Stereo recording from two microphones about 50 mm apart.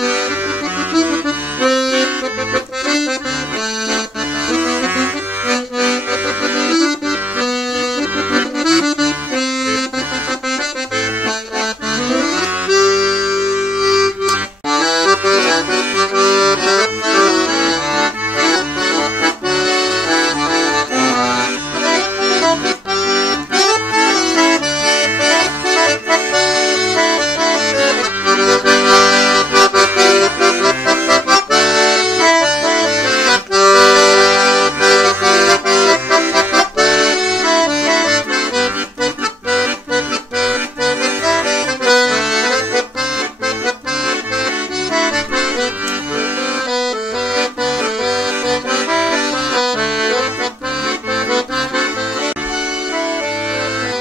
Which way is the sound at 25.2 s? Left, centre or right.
Centre.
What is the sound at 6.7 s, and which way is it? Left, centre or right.
Accordion, centre.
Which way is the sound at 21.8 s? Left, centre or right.
Centre.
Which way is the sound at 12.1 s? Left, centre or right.
Centre.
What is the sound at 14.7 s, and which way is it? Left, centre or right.
Accordion, centre.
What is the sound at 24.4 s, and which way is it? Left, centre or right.
Accordion, right.